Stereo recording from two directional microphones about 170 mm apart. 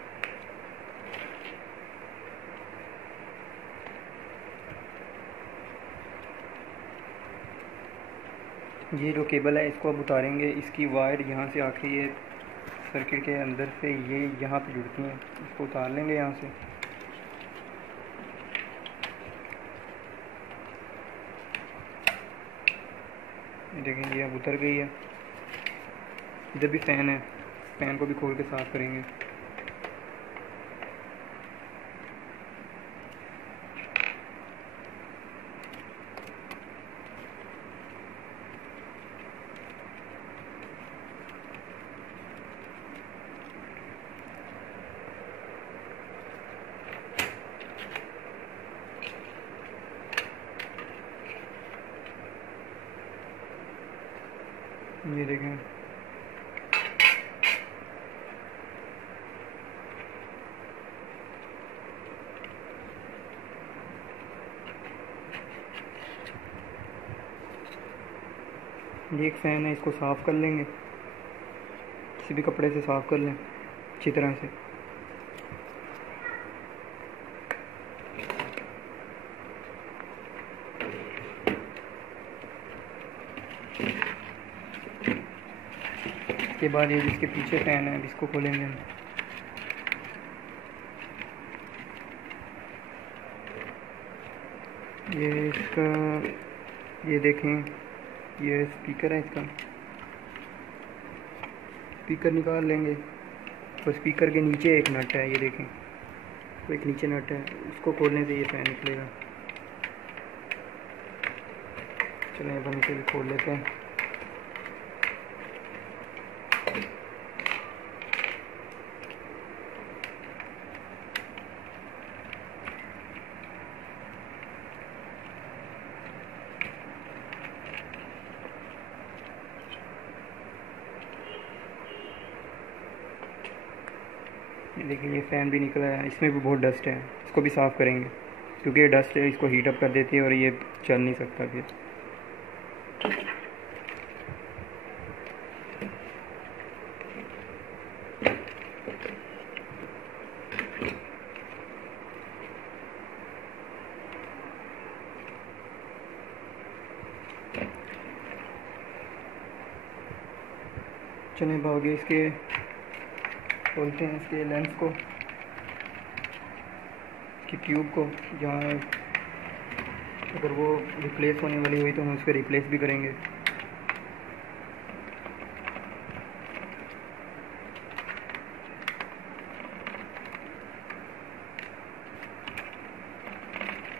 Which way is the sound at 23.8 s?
25° left (ahead or behind).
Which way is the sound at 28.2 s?
25° left (ahead or behind).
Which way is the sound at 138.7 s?
45° left (ahead or behind).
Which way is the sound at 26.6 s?
25° left (ahead or behind).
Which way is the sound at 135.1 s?
40° left (ahead or behind).